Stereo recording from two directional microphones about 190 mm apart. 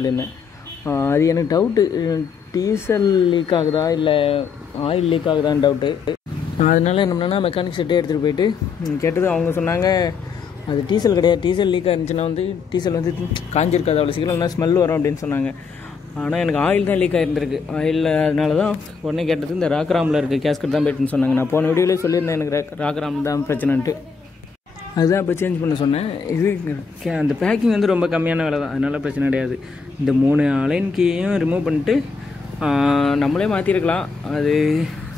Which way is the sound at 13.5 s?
35° left (ahead or behind).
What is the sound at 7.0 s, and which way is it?
Speech, 25° left (ahead or behind).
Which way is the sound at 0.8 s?
15° left (ahead or behind).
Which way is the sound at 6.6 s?
40° left (ahead or behind).